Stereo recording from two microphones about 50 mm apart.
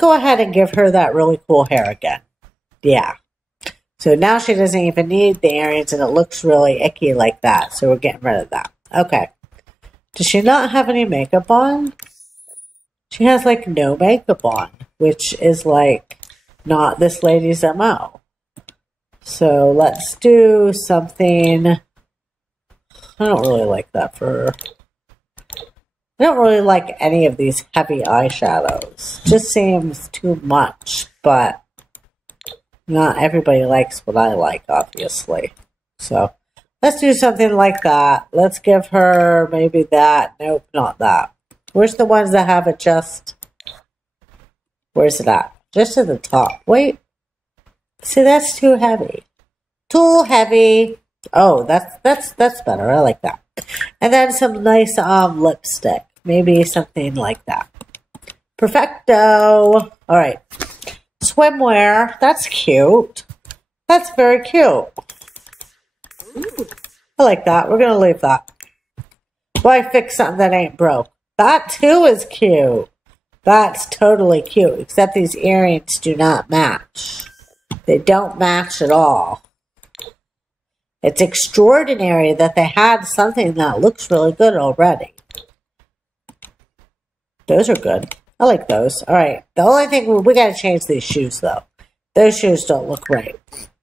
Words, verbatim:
go ahead and give her that really cool hair again. Yeah. So now she doesn't even need the earrings, and it looks really icky like that. So we're getting rid of that. Okay. Does she not have any makeup on? She has like no makeup on, which is like not this lady's M O. So let's do something. I don't really like that for her. I don't really like any of these heavy eyeshadows. Just seems too much, but not everybody likes what I like, obviously. So let's do something like that. Let's give her maybe that. Nope, not that. Where's the ones that have it just... Where's it at? Just at the top. Wait. See, that's too heavy. Too heavy. Oh, that's that's that's better. I like that. And then some nice um lipstick. Maybe something like that. Perfecto. All right. Swimwear. That's cute. That's very cute. Ooh, I like that. We're going to leave that. Why fix something that ain't broke? That too is cute. That's totally cute. Except these earrings do not match. They don't match at all. It's extraordinary that they had something that looks really good already. Those are good. I like those. All right. The only thing, we got to change these shoes, though. Those shoes don't look right.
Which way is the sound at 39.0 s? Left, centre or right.
Left.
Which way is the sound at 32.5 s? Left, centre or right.
Centre.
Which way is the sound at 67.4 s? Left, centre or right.
Centre.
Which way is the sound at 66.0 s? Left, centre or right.
Left.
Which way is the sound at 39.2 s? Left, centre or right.
Centre.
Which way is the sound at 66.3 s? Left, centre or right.
Left.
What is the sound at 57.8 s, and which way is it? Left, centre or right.
Pig, left.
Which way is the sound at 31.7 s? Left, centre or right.
Left.